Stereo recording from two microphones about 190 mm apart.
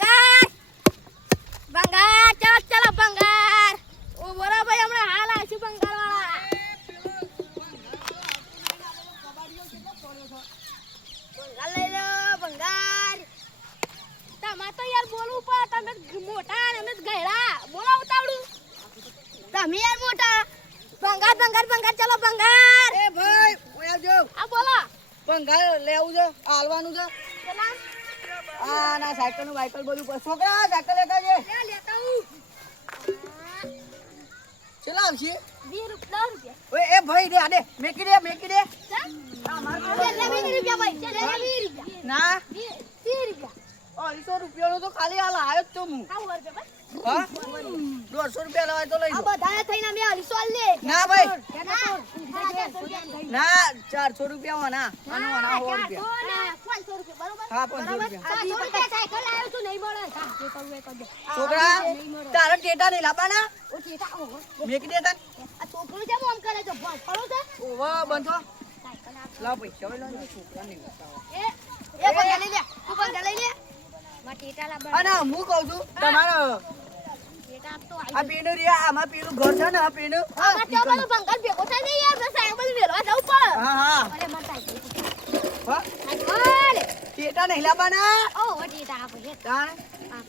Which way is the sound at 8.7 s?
5° right (ahead or behind).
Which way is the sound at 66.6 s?
5° left (ahead or behind).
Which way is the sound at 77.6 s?
5° left (ahead or behind).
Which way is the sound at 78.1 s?
10° right (ahead or behind).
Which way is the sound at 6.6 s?
50° left (ahead or behind).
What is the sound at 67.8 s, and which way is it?
Speech, centre (ahead or behind).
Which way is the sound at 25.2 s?
50° left (ahead or behind).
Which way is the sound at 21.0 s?
15° right (ahead or behind).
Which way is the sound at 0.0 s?
10° right (ahead or behind).